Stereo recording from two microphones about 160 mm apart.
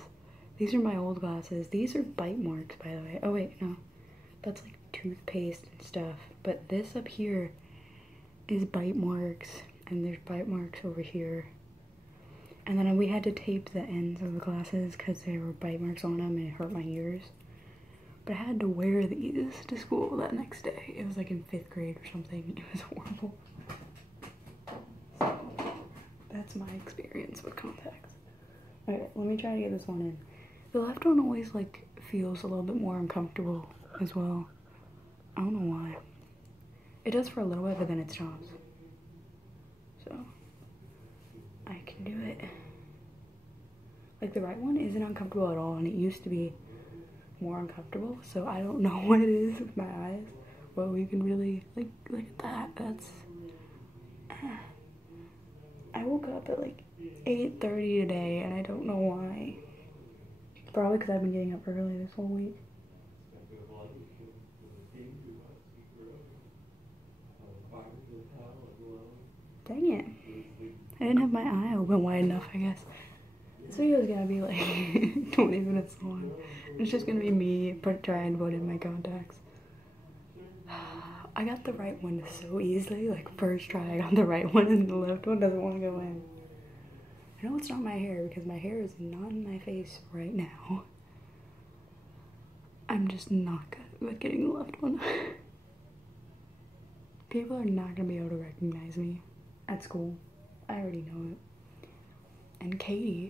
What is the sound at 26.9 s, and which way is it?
Speech, centre (ahead or behind).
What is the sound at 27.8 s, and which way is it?
Speech, 15° left (ahead or behind).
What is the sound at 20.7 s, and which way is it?
Speech, centre (ahead or behind).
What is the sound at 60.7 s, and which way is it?
A woman's voice, 15° left (ahead or behind).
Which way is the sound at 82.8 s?
Centre (ahead or behind).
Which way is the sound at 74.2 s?
Centre (ahead or behind).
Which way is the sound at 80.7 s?
5° left (ahead or behind).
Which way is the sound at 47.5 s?
5° left (ahead or behind).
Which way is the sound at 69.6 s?
5° left (ahead or behind).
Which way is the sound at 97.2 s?
5° left (ahead or behind).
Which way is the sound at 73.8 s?
15° left (ahead or behind).